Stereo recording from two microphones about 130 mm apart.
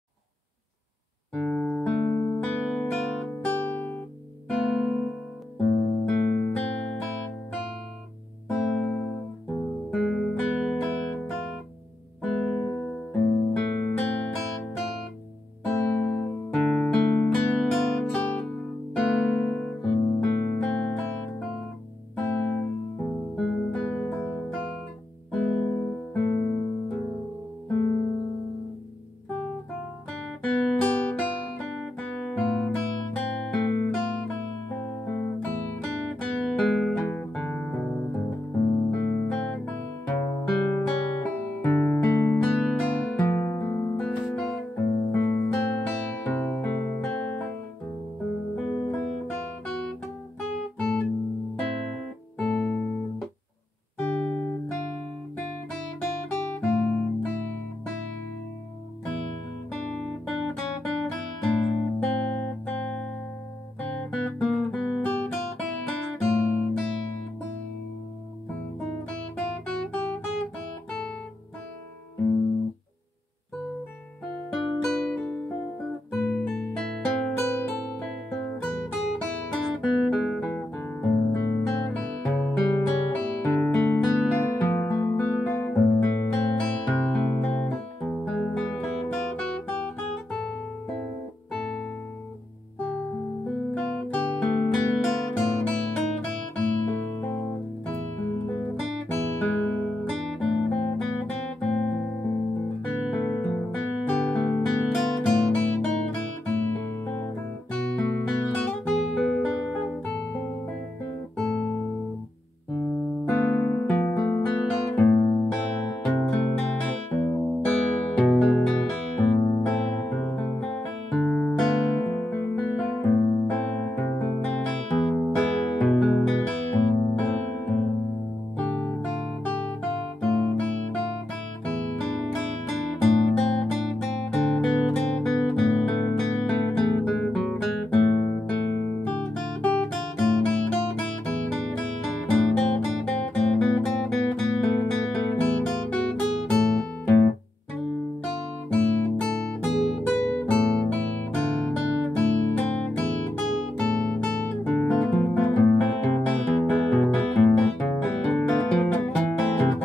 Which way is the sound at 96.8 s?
15° left (ahead or behind).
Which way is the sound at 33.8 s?
10° left (ahead or behind).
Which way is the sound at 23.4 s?
5° left (ahead or behind).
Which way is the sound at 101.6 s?
10° left (ahead or behind).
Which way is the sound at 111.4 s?
10° left (ahead or behind).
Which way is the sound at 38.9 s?
15° left (ahead or behind).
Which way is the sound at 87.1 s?
10° left (ahead or behind).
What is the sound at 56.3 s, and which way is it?
Guitar, 10° left (ahead or behind).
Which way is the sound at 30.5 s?
10° left (ahead or behind).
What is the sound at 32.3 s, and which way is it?
Guitar, 5° left (ahead or behind).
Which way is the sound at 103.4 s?
15° left (ahead or behind).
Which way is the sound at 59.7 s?
5° left (ahead or behind).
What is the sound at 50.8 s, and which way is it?
Music, 10° left (ahead or behind).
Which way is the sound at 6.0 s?
15° left (ahead or behind).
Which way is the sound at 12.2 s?
5° left (ahead or behind).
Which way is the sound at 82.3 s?
10° left (ahead or behind).